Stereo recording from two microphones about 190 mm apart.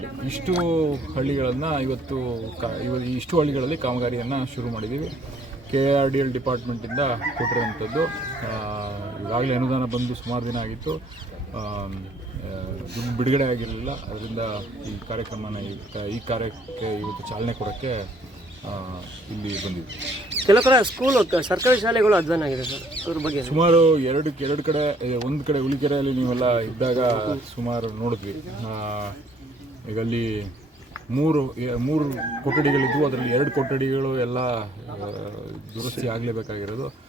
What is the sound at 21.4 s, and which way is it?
Speech, 20° right (ahead or behind).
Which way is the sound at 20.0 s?
65° right (ahead or behind).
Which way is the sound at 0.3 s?
35° right (ahead or behind).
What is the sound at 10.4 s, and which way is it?
Speech, 40° right (ahead or behind).